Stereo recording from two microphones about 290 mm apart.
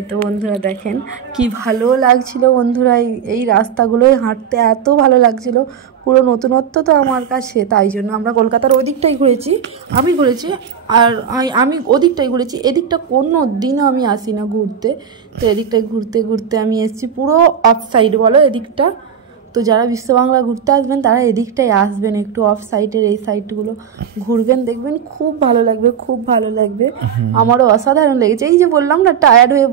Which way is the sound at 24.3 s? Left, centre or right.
Centre.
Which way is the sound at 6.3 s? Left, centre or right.
Centre.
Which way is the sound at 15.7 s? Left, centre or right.
Centre.